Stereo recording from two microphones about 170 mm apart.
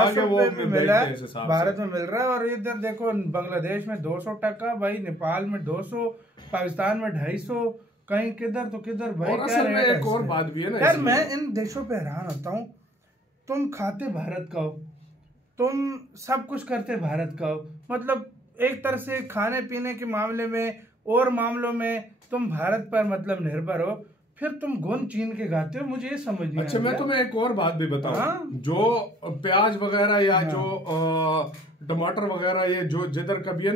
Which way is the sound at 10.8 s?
20° right (ahead or behind).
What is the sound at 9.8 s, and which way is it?
Speech, 30° left (ahead or behind).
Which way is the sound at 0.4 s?
15° right (ahead or behind).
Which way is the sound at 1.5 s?
20° right (ahead or behind).